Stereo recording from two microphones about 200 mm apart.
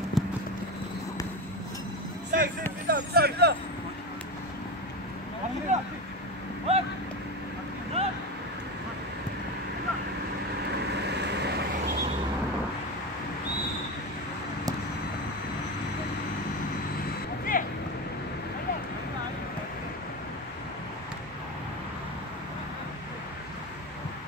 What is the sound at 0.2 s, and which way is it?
Clip-clop, centre (ahead or behind).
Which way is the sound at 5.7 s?
35° right (ahead or behind).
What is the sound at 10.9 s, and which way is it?
Vehicle, 55° right (ahead or behind).